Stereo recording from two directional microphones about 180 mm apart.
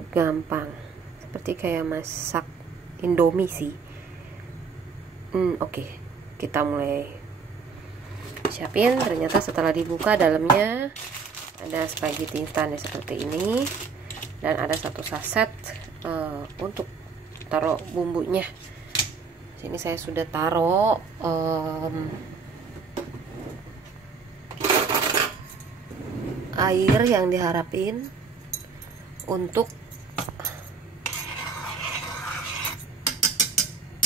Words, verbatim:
gampang, seperti kayak masak Indomie sih. Hmm, oke, okay. Kita mulai siapin. Ternyata setelah dibuka dalamnya ada spaghetti instan seperti ini, dan ada satu saset uh, untuk taruh bumbunya. Sini saya sudah taruh um, air yang diharapin untuk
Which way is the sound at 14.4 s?
10° right (ahead or behind).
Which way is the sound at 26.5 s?
20° right (ahead or behind).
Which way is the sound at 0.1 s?
10° right (ahead or behind).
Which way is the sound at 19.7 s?
15° right (ahead or behind).